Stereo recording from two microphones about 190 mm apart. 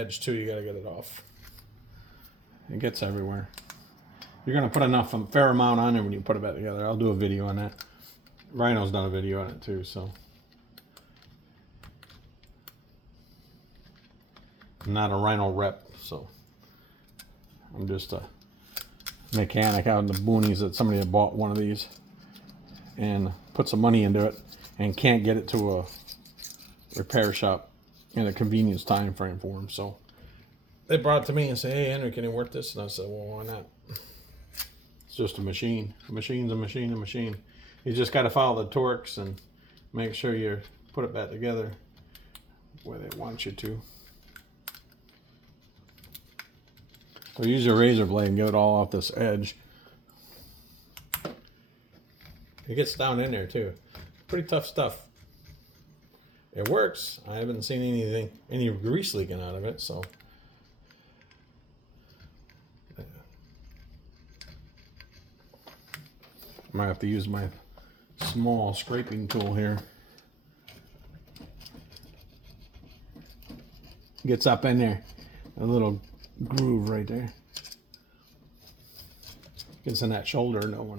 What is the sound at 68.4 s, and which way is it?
Speech, 60° right (ahead or behind).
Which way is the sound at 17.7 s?
30° right (ahead or behind).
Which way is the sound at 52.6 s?
40° right (ahead or behind).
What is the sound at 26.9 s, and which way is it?
Speech, 35° right (ahead or behind).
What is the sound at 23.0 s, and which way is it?
Speech, 30° right (ahead or behind).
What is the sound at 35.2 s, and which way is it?
Speech, 40° right (ahead or behind).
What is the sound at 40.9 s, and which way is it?
Speech, 35° right (ahead or behind).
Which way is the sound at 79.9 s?
45° right (ahead or behind).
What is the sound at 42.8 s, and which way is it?
Speech, 30° right (ahead or behind).